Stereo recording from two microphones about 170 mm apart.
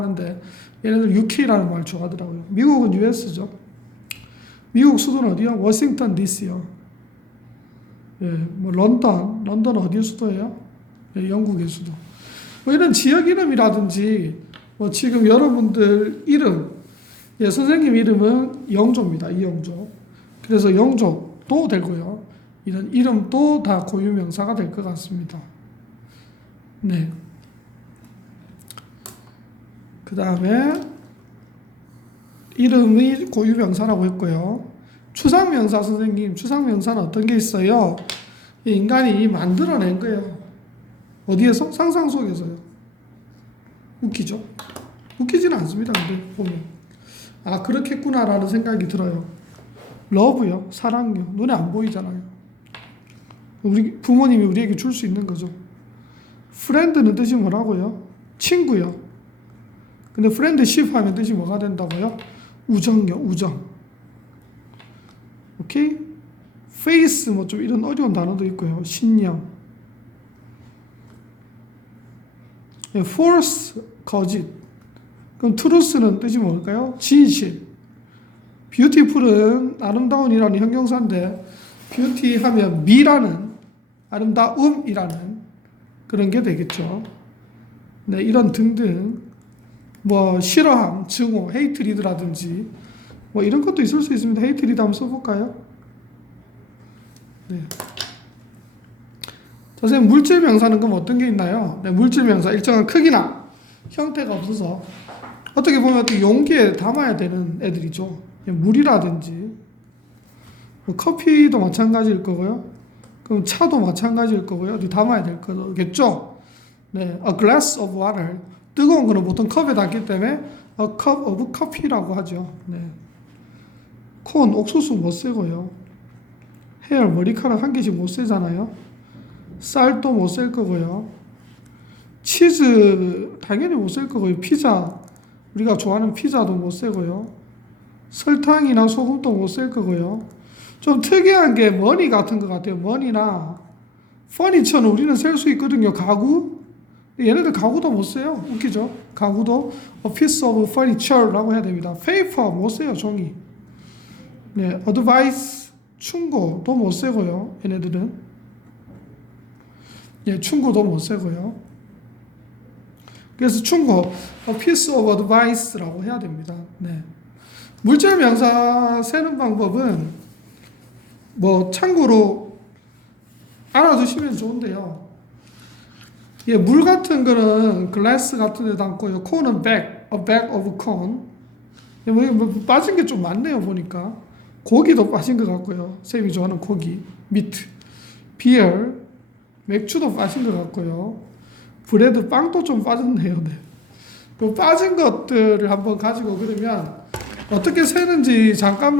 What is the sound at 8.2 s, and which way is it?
A woman's voice, 60° left (ahead or behind).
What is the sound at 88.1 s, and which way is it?
A woman's voice, 60° left (ahead or behind).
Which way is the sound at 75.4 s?
55° left (ahead or behind).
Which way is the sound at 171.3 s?
65° left (ahead or behind).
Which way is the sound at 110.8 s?
55° left (ahead or behind).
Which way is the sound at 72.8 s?
55° left (ahead or behind).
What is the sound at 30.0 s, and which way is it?
A woman's voice, 65° left (ahead or behind).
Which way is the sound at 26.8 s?
60° left (ahead or behind).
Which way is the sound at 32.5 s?
60° left (ahead or behind).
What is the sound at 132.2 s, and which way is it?
A woman's voice, 55° left (ahead or behind).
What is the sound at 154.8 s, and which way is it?
Speech, 55° left (ahead or behind).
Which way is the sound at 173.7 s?
65° left (ahead or behind).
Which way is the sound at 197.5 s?
65° left (ahead or behind).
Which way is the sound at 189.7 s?
55° left (ahead or behind).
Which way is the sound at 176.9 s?
60° left (ahead or behind).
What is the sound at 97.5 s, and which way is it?
Speech, 65° left (ahead or behind).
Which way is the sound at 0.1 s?
60° left (ahead or behind).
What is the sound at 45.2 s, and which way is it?
Speech, 65° left (ahead or behind).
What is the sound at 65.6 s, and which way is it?
Speech, 55° left (ahead or behind).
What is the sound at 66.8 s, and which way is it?
A woman's voice, 55° left (ahead or behind).